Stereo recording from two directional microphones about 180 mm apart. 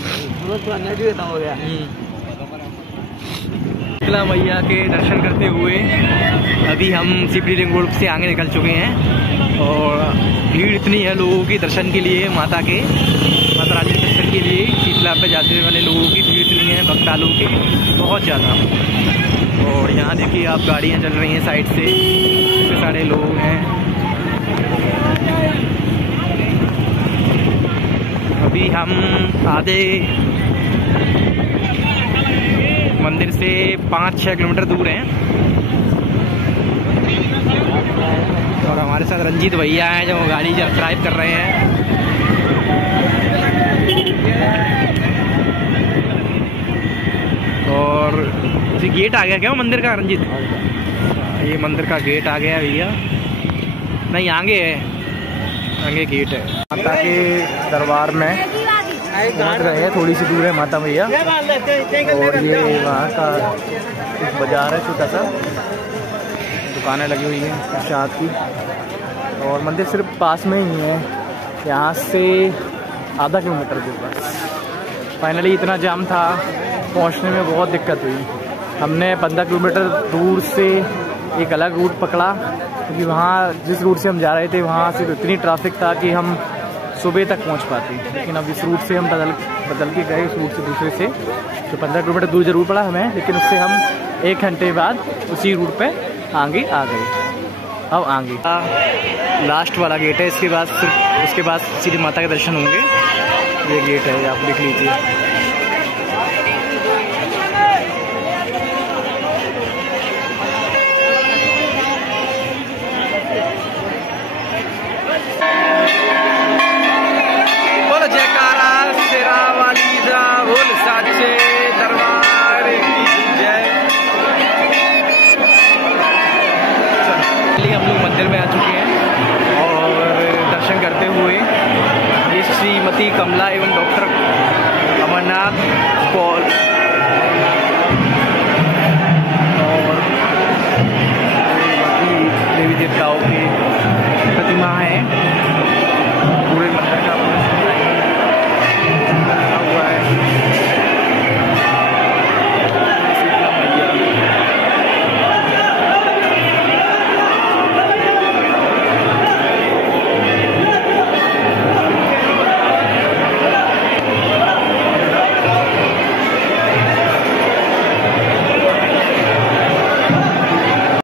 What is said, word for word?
हो गया। शीतला मैया के दर्शन करते हुए अभी हम सीपी रिंग रोड से आगे निकल चुके हैं और भीड़ इतनी है लोगों की दर्शन के लिए, माता के माता रानी के दर्शन के लिए शीतला पे जाने वाले लोगों की भीड़ इतनी है, भक्तालुओं की बहुत ज़्यादा। और यहाँ देखिए आप गाड़ियाँ चल रही हैं साइड से, इतने सारे लोग हैं। अभी हम आधे मंदिर से पाँच छः किलोमीटर दूर हैं और हमारे साथ रंजीत भैया हैं जो गाड़ी ड्राइव कर रहे हैं। और ये गेट आ गया क्या मंदिर का रंजीत? ये मंदिर का गेट आ गया भैया, नहीं आगे है, आगे गेट है। माता के दरबार में पहुंच रहे हैं, थोड़ी सी दूर है माता भैया। और ये वहाँ का एक बाजार है, छोटा सा दुकानें लगी हुई हैं प्रसाद की। और मंदिर सिर्फ पास में ही है, यहाँ से आधा किलोमीटर दूर बस। फाइनली इतना जाम था, पहुँचने में बहुत दिक्कत हुई। हमने पंद्रह किलोमीटर दूर से एक अलग रूट पकड़ा, क्योंकि वहाँ जिस रूट से हम जा रहे थे वहाँ से इतनी ट्रैफिक था कि हम सुबह तक पहुंच पाते। लेकिन अब इस रूट से हम बदल बदल के गए, इस रूट से दूसरे से, तो पंद्रह किलोमीटर दूर जरूर पड़ा हमें, लेकिन उससे हम एक घंटे बाद उसी रूट पे आगे आ गए। अब आगे लास्ट वाला गेट है, इसके बाद सिर्फ उसके बाद सीधे माता के दर्शन होंगे। ये गेट है, आप देख लीजिए। हम लोग मंदिर में आ चुके हैं और दर्शन करते हुए ये श्रीमती कमला एवं डॉक्टर अमरनाथ पॉल और देवी देवताओं की प्रतिमा है। पूरे मंदिर का हुआ है।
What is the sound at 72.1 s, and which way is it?
Speech, 25° left (ahead or behind).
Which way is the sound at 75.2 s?
Centre (ahead or behind).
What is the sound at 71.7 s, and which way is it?
Speech, 15° left (ahead or behind).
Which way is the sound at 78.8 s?
5° left (ahead or behind).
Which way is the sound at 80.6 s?
10° left (ahead or behind).